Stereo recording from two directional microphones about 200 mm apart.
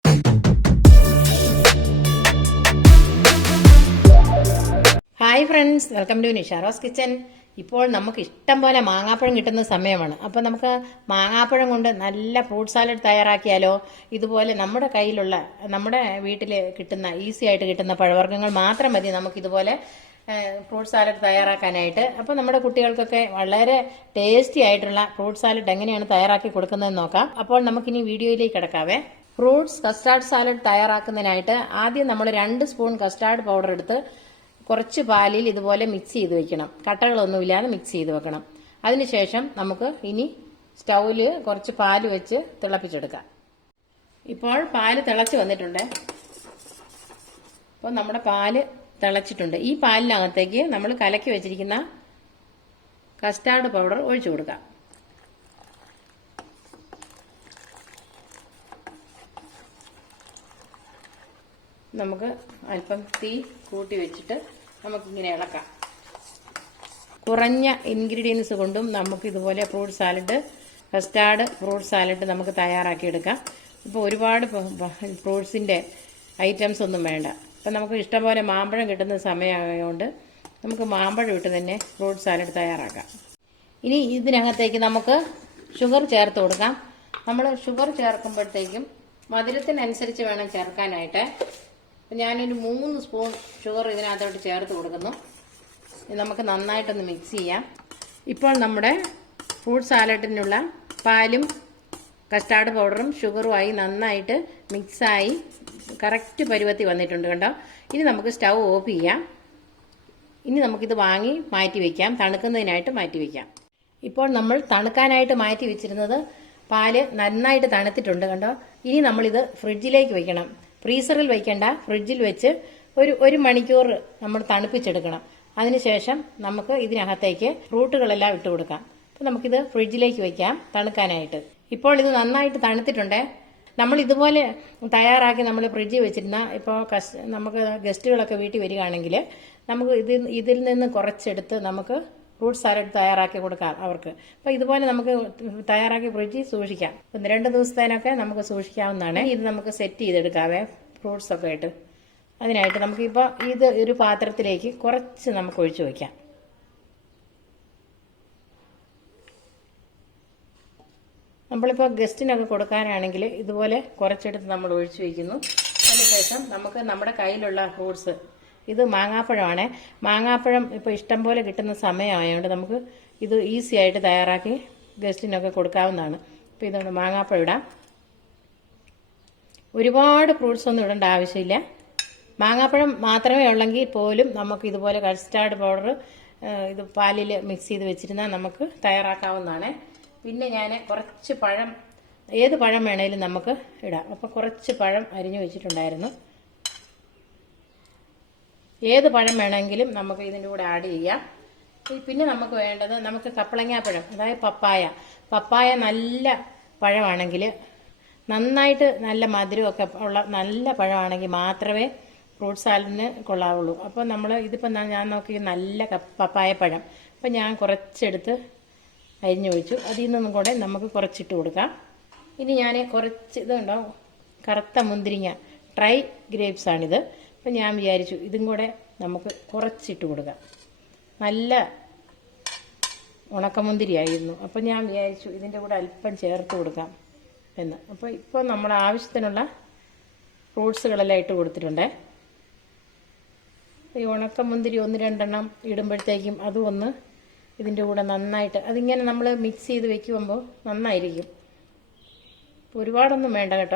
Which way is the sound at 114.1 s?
25° left (ahead or behind).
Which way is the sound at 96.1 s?
45° left (ahead or behind).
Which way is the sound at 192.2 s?
40° left (ahead or behind).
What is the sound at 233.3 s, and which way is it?
A woman's voice, 45° left (ahead or behind).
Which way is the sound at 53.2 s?
35° left (ahead or behind).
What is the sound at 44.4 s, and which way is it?
A woman's voice, 35° left (ahead or behind).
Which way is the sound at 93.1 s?
45° left (ahead or behind).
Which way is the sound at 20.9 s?
50° left (ahead or behind).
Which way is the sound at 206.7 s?
40° left (ahead or behind).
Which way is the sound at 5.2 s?
35° left (ahead or behind).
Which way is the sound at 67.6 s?
30° left (ahead or behind).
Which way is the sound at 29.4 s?
20° left (ahead or behind).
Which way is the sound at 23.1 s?
40° left (ahead or behind).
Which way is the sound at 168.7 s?
45° left (ahead or behind).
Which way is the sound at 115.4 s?
35° left (ahead or behind).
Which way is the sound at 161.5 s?
35° left (ahead or behind).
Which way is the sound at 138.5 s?
30° left (ahead or behind).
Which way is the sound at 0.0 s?
50° left (ahead or behind).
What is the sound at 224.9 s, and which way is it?
A woman's voice, 40° left (ahead or behind).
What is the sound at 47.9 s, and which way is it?
A woman's voice, 40° left (ahead or behind).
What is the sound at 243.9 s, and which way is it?
A woman's voice, 50° left (ahead or behind).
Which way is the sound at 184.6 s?
30° left (ahead or behind).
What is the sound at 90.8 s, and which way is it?
Speech, 50° left (ahead or behind).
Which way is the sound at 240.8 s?
50° left (ahead or behind).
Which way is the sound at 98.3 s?
45° left (ahead or behind).